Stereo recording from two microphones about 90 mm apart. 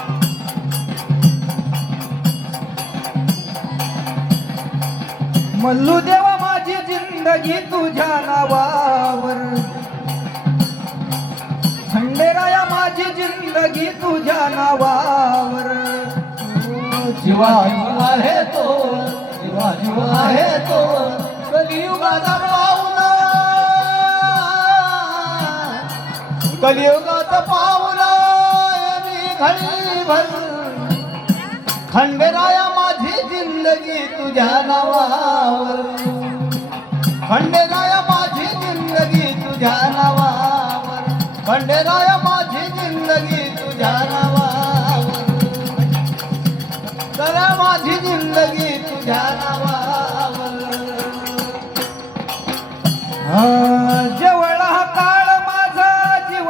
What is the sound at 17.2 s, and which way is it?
Music, 35° right (ahead or behind).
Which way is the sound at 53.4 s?
40° right (ahead or behind).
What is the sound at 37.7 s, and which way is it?
Music, 45° right (ahead or behind).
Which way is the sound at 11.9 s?
35° right (ahead or behind).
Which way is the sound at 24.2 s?
40° right (ahead or behind).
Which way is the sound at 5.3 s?
35° right (ahead or behind).